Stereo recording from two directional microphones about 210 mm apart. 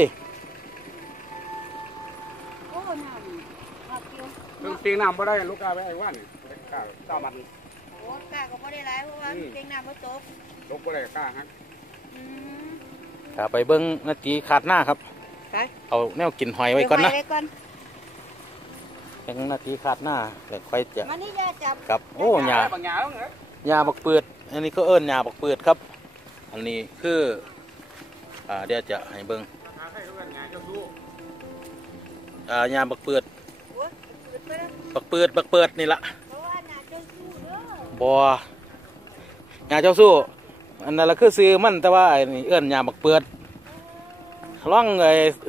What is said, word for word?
โอ้น้ำมาเปรี้ยวเตียงน้ำไม่ได้ลูกกาไปไอ้ว่านกาเจ้ามันโอ้กาก็ไม่ได้ไรเพราะว่าเตียงน้ำไม่ตกตกไม่ได้กาฮะถ้าไปเบิ้งนาทีขาดหน้าครับเอาแนวกินหอยไว้ก่อนนะยังนาทีขาดหน้าเดี๋ยวค่อยจะกับโอ้หญ้าหญ้าบักเปืดอันนี้ก็เอิ้นหญ้าบักเปืดครับอันนี้คืออ่าเดี๋ยวจะให้เบิ้งอ่าหญ้าบักเปืดบักเปืดบักเปืดนี่ละบัวหญ้าเจ้าสู้อันนั้นละคือซื้อมันแต่ว่าไอ้นี่เอิ้นหญ้าบักเปืดล่องไอ้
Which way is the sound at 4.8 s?
5° left (ahead or behind).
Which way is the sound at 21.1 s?
30° right (ahead or behind).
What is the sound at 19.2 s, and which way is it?
Speech, 15° left (ahead or behind).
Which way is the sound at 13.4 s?
10° left (ahead or behind).